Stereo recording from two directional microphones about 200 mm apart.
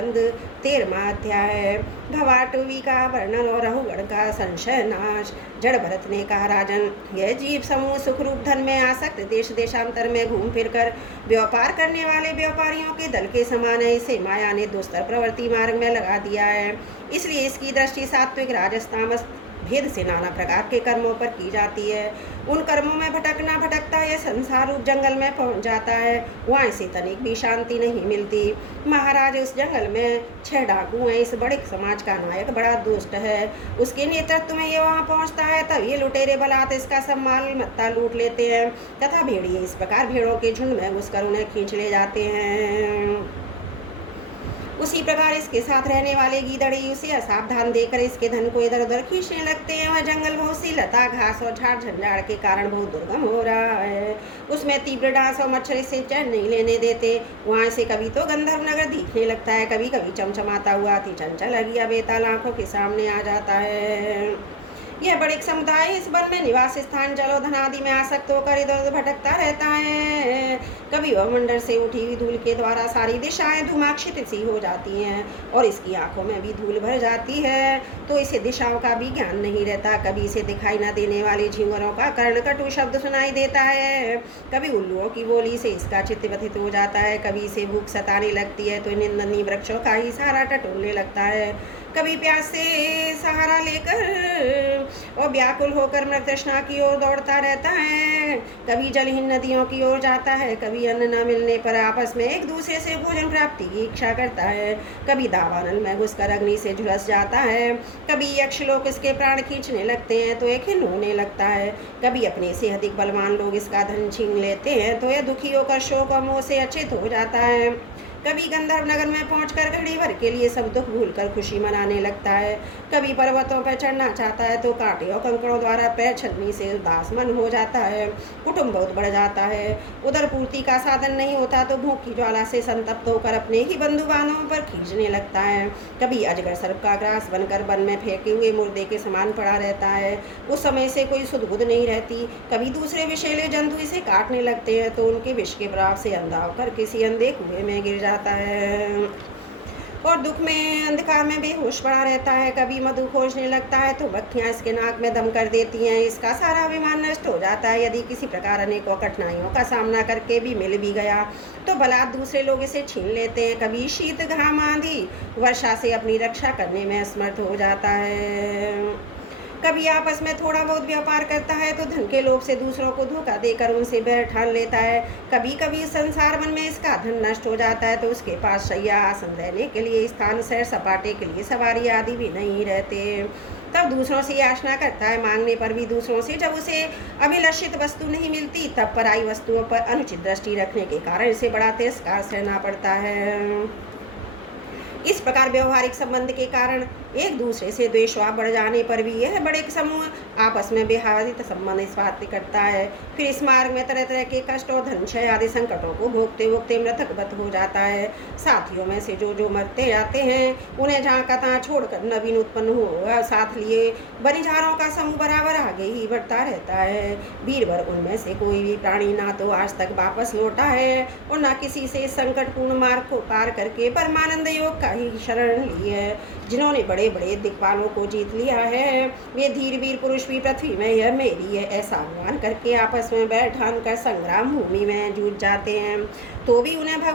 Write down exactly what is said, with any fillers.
तेरहवां अध्याय भवाटवी का वर्णन और रहुगण का संशय नाश। जड़ भरत ने कहा, राजन, यह जीव समूह सुख रूप धन में आसक्त देश देशांतर में घूम फिर कर व्यापार करने वाले व्यापारियों के दल के समान है। इसे माया ने दुस्तर प्रवृत्ति मार्ग में लगा दिया है, इसलिए इसकी दृष्टि सात्विक राजस तामस भेद से नाना प्रकार के कर्मों पर की जाती है। उन कर्मों में भटकना भटकता यह संसार रूप जंगल में पहुंच जाता है, वहाँ इसे तनिक भी शांति नहीं मिलती। महाराज, उस जंगल में छह डाकू हैं। इस बड़े समाज का नायक बड़ा दुष्ट है, उसके नेतृत्व में ये वहाँ पहुँचता है। तब ये लुटेरे बलात् इसका सब माल मत्ता लूट लेते हैं तथा भेड़िए इस प्रकार भेड़ों के झुंड में घुसकर उन्हें खींच ले जाते हैं। उसी प्रकार इसके साथ रहने वाले गीदड़ी उसे असावधान देकर इसके धन को इधर उधर खींचने लगते हैं। वह जंगल बहुत सी लता घास और झाड़ झंझाड़ के कारण बहुत दुर्गम हो रहा है, उसमें तीव्र डांस और मच्छर इसे चैन नहीं लेने देते। वहाँ से कभी तो गंधर्व नगर दिखने लगता है, कभी कभी चमचमाता हुआ अति चंचल अगिया बेताल आंखों के सामने आ जाता है। यह बड़े समुदाय इस वन में निवास स्थान जलो धन आदि में आसक्त होकर इधर उधर भटकता रहता है। कभी वह मंडल से उठी हुई धूल के द्वारा सारी दिशाएं धूमाक्षित सी हो जाती हैं और इसकी आंखों में भी धूल भर जाती है, तो इसे दिशाओं का भी ज्ञान नहीं रहता। कभी इसे दिखाई न देने वाले झींवरों का कर्णकटु शब्द सुनाई देता है, कभी उल्लुओं की बोली से इसका चित्त व्यथित हो जाता है, कभी इसे भूख सताने लगती है तो निंदनीय वृक्षों का ही सहारा टटोलने लगता है, कभी प्यास से सहारा लेकर और व्याकुल होकर मृग तृष्णा की ओर दौड़ता रहता है, कभी जलहीन नदियों की ओर जाता है, कभी अन्न न मिलने पर आपस में एक दूसरे से भोजन प्राप्ति की इच्छा करता है, कभी दावानल में घुसकर अग्नि से झुलस जाता है, कभी यक्ष लोग इसके प्राण खींचने लगते हैं तो एक हिन होने लगता है, कभी अपने से अधिक बलवान लोग इसका धन छीन लेते हैं तो यह दुखी होकर शोक और मोह से अचेत हो जाता है, कभी गंधर्व नगर में पहुंचकर घड़ी भर के लिए सब दुख भूलकर खुशी मनाने लगता है, कभी पर्वतों पर चढ़ना चाहता है तो कांटे और कंकड़ों द्वारा पैर छलनी से उदास मन हो जाता है, कुटुंब बहुत बढ़ जाता है, उधर पूर्ति का साधन नहीं होता तो भूख की ज्वाला से संतप्त होकर अपने ही बंधु बांधवों पर खींचने लगता है, कभी अजगर सर्प का ग्रास बनकर वन में फेंके हुए मुर्दे के समान पड़ा रहता है, उस समय से कोई सुध बुध नहीं रहती, कभी दूसरे विषैले जंतु इसे काटने लगते हैं तो उनके विष के प्रभाव से अंधा होकर किसी अंधे कुएं में गिर जाता है और दुख में अंधकार में बेहोश पड़ा रहता है, कभी मधु खोजने लगता है तो मक्खियाँ इसके नाक में दम कर देती हैं, इसका सारा अभिमान नष्ट हो जाता है। यदि किसी प्रकार अनेकों कठिनाइयों का सामना करके भी मिल भी गया तो बलात् दूसरे लोग इसे छीन लेते हैं, कभी शीत घाम आंधी वर्षा से अपनी रक्षा करने में असमर्थ हो जाता है, कभी आपस में थोड़ा बहुत व्यापार करता है तो धन के लोभ से दूसरों को धोखा देकर उनसे बैर ठान लेता है, कभी कभी संसार वन में इसका धन नष्ट हो जाता है तो उसके पास शैया आसन रहने के लिए स्थान सैर सपाटे के लिए सवारी आदि भी नहीं रहते। तब दूसरों से याचना करता है, मांगने पर भी दूसरों से जब उसे अभिलषित वस्तु नहीं मिलती तब पराई वस्तुओं पर अनुचित दृष्टि रखने के कारण इसे बड़ा तिरस्कार सहना पड़ता है। इस प्रकार व्यवहारिक संबंध के कारण एक दूसरे से द्वेषभाव बढ़ जाने पर भी यह बड़े समूह आपस में व्यवहारिक संबंध स्थापित करता है, फिर इस मार्ग में तरह तरह के कष्ट और धनक्षय आदि संकटों को भोगते भोगते मृतकवत हो जाता है। साथियों में से जो जो मरते जाते हैं उन्हें जहाँ का तहाँ छोड़कर नवीन उत्पन्न हो साथ लिए बनिझारों का समूह बराबर आगे ही बढ़ता रहता है। वीरवर उनमें से कोई भी प्राणी ना तो आज तक वापस लौटा है और न किसी से संकटपूर्ण मार्ग को पार करके परमानंद योग का ही शरण ली है। जिन्होंने बड़े बड़े दिक्पालों को जीत लिया है वे धीर वीर पुरुष भी पृथ्वी में यह मेरी है ऐसा अनुमान करके आपस में बैठ ठान कर संग्राम भूमि में जूझ जाते हैं, तो भी उन्हें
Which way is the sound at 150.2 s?
55° right (ahead or behind).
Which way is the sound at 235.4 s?
55° right (ahead or behind).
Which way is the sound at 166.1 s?
55° right (ahead or behind).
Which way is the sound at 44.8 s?
55° right (ahead or behind).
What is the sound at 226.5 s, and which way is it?
Speech, 55° right (ahead or behind).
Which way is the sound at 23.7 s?
55° right (ahead or behind).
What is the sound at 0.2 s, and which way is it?
A woman's voice, 55° right (ahead or behind).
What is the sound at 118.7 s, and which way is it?
A woman's voice, 55° right (ahead or behind).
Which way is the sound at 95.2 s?
55° right (ahead or behind).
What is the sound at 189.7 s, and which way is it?
A woman's voice, 55° right (ahead or behind).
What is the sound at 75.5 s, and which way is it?
A woman's voice, 55° right (ahead or behind).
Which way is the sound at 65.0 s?
55° right (ahead or behind).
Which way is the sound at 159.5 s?
55° right (ahead or behind).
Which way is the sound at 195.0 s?
55° right (ahead or behind).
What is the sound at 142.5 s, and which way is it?
A woman's voice, 55° right (ahead or behind).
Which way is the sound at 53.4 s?
55° right (ahead or behind).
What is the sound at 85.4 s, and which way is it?
A woman's voice, 55° right (ahead or behind).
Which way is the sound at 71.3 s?
55° right (ahead or behind).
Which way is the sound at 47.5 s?
55° right (ahead or behind).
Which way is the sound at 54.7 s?
55° right (ahead or behind).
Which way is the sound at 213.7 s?
55° right (ahead or behind).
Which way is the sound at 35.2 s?
55° right (ahead or behind).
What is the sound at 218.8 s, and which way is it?
Speech, 55° right (ahead or behind).